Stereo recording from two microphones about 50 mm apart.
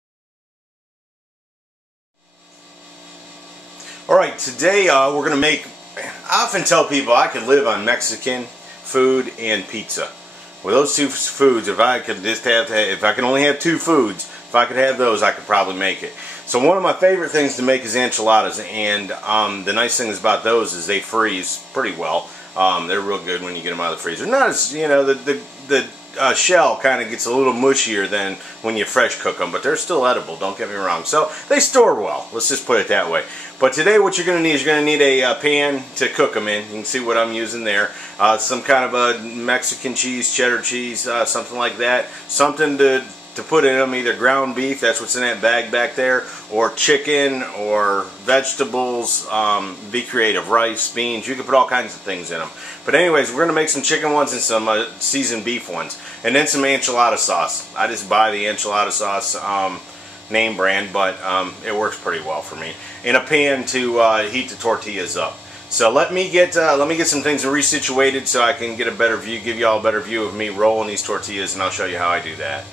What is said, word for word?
Alright, today uh, we're going to make, I often tell people I could live on Mexican food and pizza. With those two foods, if I could just have, if I can only have two foods, if I could have those, I could probably make it. So one of my favorite things to make is enchiladas, and um, the nice thing is about those is they freeze pretty well. Um, they're real good when you get them out of the freezer. Not as, you know, the, the, the uh, shell kind of gets a little mushier than when you fresh cook them, but they're still edible, don't get me wrong. So they store well, let's just put it that way. But today what you're going to need is you're going to need a uh, pan to cook them in. You can see what I'm using there. Uh, some kind of a Mexican cheese, cheddar cheese, uh, something like that. Something to, to put in them, either ground beef, that's what's in that bag back there, or chicken, or vegetables, um, be creative, rice, beans, you can put all kinds of things in them. But anyways, we're going to make some chicken ones and some uh, seasoned beef ones. And then some enchilada sauce. I just buy the enchilada sauce, um, name brand, but um, it works pretty well for me. In a pan to uh, heat the tortillas up. So let me get uh, let me get some things resituated so I can get a better view, give you all a better view of me rolling these tortillas, and I'll show you how I do that.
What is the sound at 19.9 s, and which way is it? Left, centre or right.
Speech, right.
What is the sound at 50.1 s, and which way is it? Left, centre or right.
Speech, left.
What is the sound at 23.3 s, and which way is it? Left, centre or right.
A man's voice, right.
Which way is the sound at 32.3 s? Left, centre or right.
Centre.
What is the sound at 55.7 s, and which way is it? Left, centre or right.
Speech, centre.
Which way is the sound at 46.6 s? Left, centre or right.
Centre.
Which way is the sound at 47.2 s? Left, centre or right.
Centre.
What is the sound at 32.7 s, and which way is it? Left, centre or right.
Speech, left.